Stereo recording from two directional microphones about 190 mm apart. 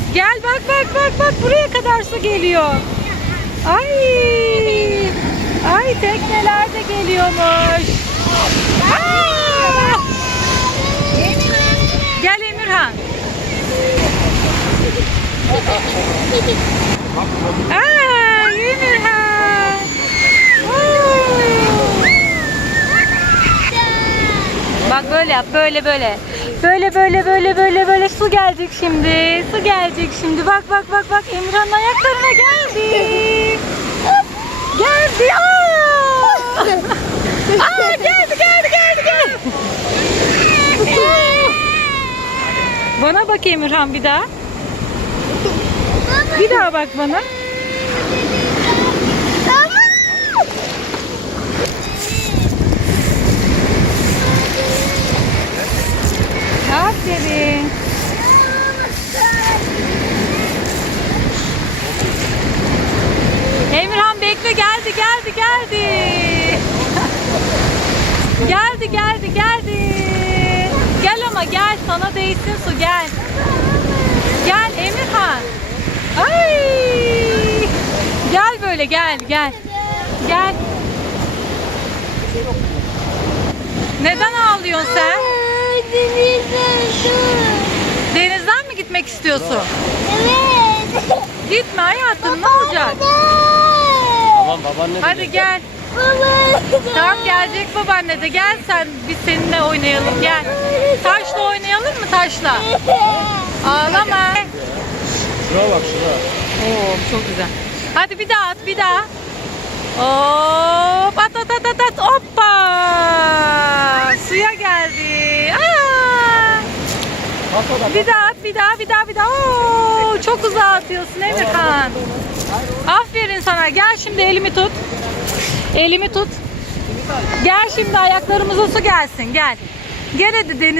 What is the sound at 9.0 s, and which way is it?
Vehicle, centre (ahead or behind).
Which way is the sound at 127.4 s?
25° left (ahead or behind).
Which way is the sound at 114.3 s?
5° right (ahead or behind).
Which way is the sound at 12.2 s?
10° left (ahead or behind).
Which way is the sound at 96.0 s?
10° left (ahead or behind).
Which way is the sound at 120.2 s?
5° right (ahead or behind).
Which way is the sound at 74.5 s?
5° right (ahead or behind).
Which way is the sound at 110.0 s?
Centre (ahead or behind).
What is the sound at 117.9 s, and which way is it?
Speech, 10° right (ahead or behind).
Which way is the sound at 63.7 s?
5° right (ahead or behind).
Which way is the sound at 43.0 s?
55° left (ahead or behind).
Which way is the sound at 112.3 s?
30° left (ahead or behind).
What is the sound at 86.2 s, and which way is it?
Speech, 15° left (ahead or behind).